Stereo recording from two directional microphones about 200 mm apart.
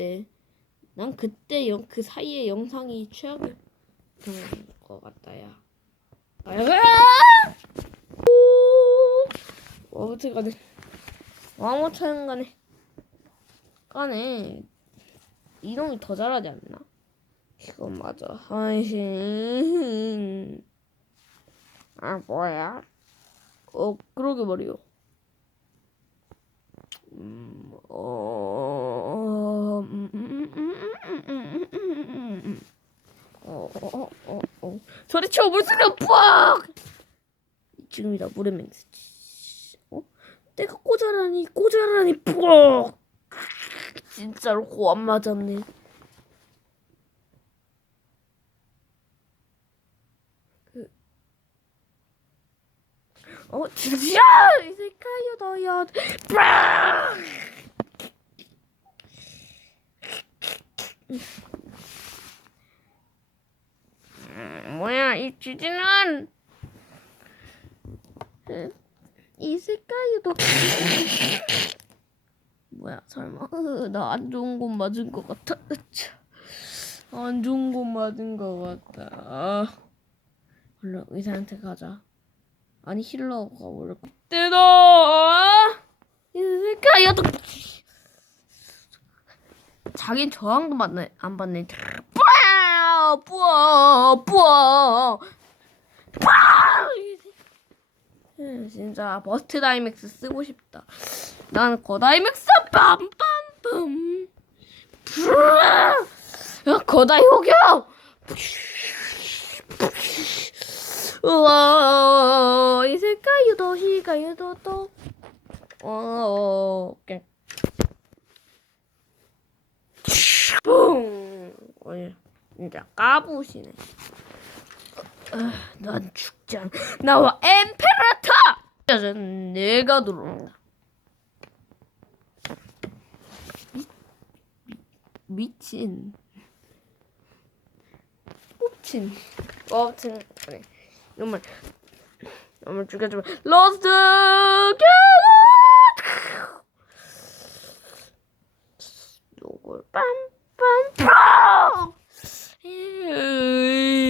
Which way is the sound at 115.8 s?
Centre (ahead or behind).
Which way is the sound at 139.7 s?
15° left (ahead or behind).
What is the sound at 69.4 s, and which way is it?
Speech, 10° left (ahead or behind).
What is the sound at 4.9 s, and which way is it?
A woman's voice, 20° left (ahead or behind).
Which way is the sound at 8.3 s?
20° left (ahead or behind).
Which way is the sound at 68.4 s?
5° left (ahead or behind).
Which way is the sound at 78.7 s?
5° left (ahead or behind).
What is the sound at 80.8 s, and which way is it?
Speech, 5° left (ahead or behind).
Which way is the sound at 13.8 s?
15° left (ahead or behind).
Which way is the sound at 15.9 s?
25° left (ahead or behind).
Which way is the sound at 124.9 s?
5° left (ahead or behind).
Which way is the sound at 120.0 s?
15° left (ahead or behind).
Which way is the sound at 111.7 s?
10° left (ahead or behind).